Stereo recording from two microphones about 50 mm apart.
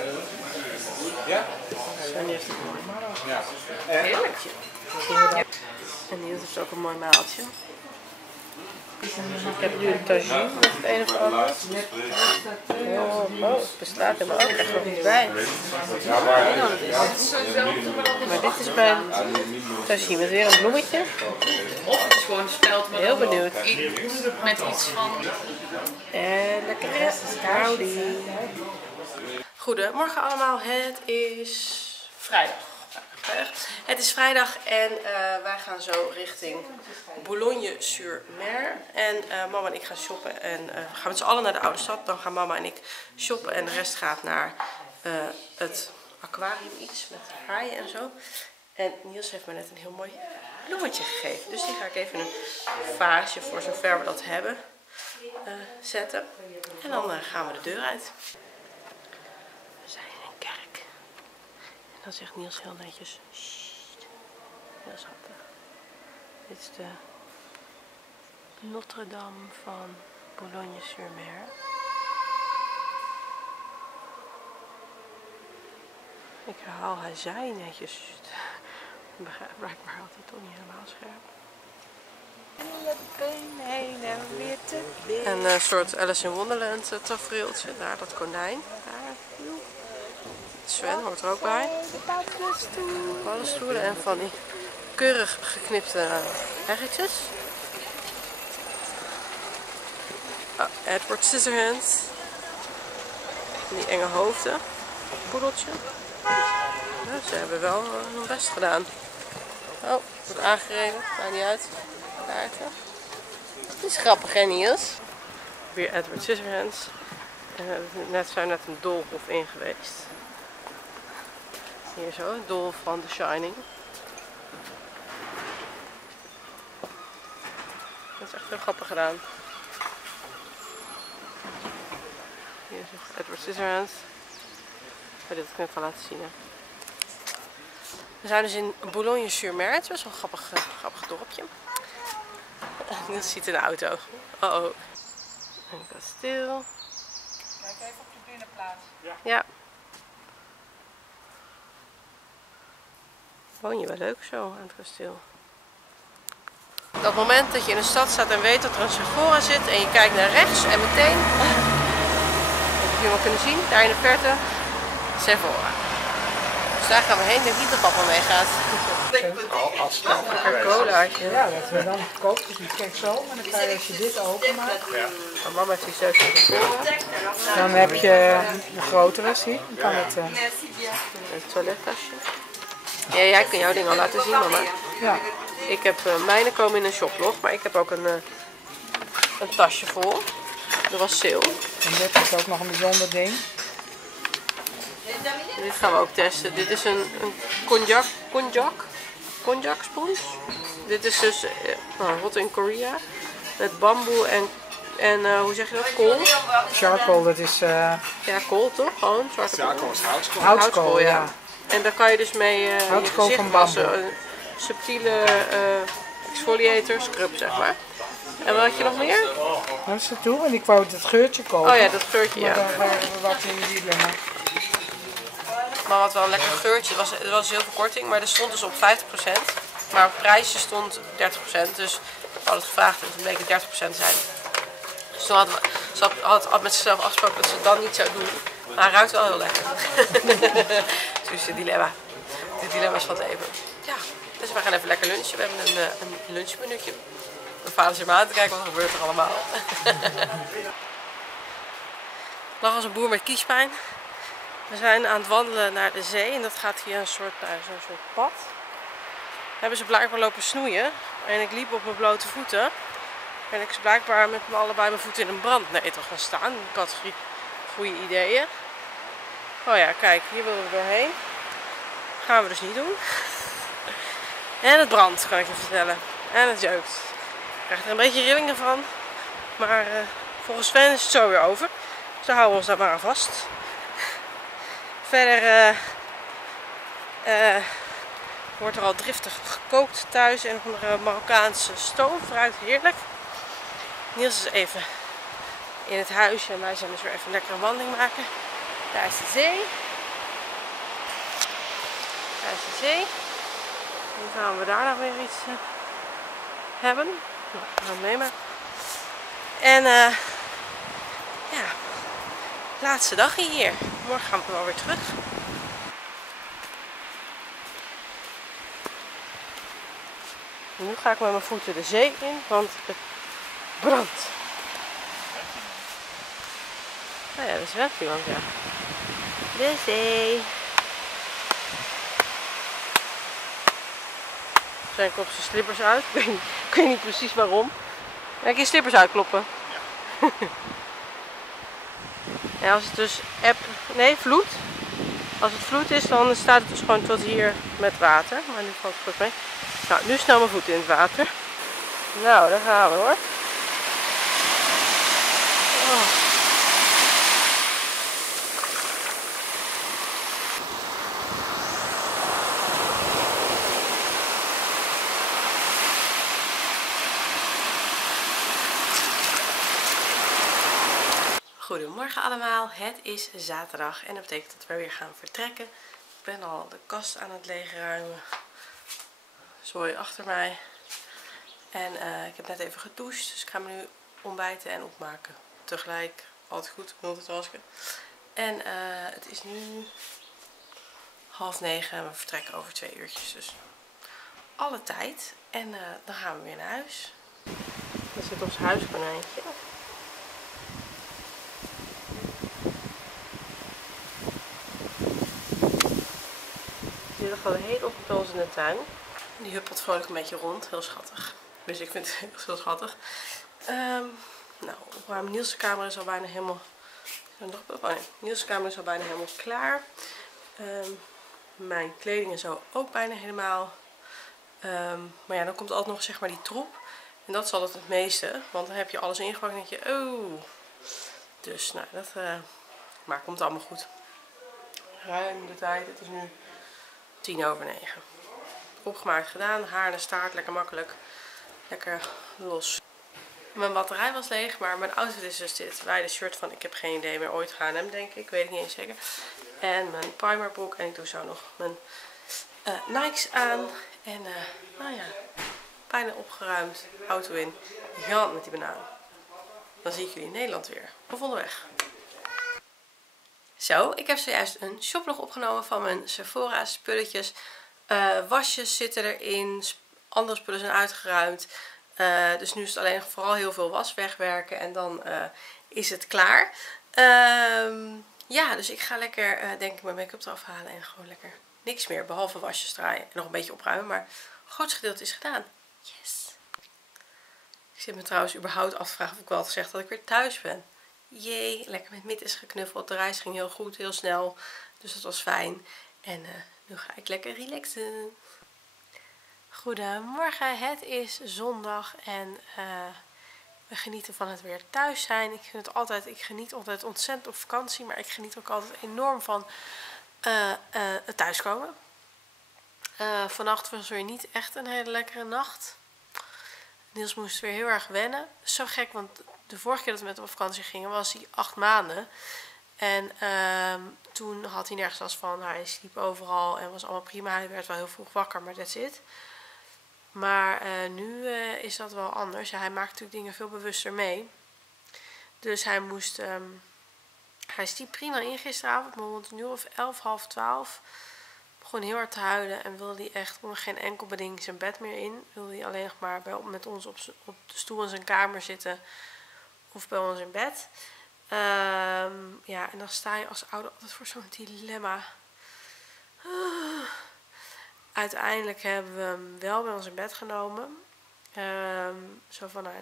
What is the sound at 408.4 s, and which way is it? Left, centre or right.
Speech, centre.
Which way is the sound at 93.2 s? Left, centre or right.
Right.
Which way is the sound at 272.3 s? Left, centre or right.
Centre.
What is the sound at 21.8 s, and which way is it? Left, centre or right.
Dishes, centre.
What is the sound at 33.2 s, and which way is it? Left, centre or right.
Speech, centre.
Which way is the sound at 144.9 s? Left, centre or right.
Right.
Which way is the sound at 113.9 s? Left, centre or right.
Right.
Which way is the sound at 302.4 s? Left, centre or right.
Centre.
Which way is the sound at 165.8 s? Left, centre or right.
Centre.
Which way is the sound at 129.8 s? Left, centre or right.
Left.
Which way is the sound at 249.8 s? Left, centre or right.
Centre.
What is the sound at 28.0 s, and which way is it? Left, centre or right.
Speech, centre.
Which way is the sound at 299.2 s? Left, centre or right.
Right.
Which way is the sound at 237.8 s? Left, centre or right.
Centre.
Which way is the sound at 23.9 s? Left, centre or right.
Left.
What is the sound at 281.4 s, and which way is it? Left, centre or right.
Speech, centre.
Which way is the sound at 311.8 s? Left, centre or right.
Left.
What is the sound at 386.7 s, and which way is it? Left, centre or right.
Speech, centre.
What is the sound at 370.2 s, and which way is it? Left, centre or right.
Rain, right.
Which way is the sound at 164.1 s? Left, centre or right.
Centre.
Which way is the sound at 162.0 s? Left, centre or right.
Right.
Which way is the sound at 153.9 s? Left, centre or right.
Centre.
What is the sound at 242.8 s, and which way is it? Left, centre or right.
Speech, centre.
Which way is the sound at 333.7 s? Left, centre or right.
Right.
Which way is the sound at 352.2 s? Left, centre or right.
Centre.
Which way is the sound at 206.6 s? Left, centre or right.
Left.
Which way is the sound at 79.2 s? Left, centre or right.
Centre.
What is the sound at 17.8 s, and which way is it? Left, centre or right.
Dishes, left.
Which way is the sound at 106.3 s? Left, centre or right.
Left.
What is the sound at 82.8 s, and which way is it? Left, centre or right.
Speech, left.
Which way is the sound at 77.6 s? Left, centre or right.
Centre.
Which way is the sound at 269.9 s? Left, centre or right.
Right.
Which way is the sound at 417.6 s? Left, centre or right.
Centre.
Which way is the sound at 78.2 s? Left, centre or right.
Centre.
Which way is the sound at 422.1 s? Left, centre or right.
Centre.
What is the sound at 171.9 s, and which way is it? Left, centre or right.
Speech, centre.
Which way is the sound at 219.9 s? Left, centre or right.
Left.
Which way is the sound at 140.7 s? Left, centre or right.
Centre.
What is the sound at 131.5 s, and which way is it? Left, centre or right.
Vehicle, right.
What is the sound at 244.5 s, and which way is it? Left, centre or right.
Speech, centre.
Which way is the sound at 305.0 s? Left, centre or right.
Right.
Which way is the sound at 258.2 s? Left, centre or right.
Right.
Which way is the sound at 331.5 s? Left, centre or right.
Right.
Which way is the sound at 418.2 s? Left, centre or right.
Centre.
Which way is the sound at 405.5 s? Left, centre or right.
Right.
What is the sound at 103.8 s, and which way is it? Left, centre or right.
Speech, centre.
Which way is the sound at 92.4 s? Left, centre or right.
Left.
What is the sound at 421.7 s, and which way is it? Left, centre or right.
Speech, centre.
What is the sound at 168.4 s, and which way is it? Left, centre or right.
Speech, left.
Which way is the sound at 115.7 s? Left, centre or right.
Centre.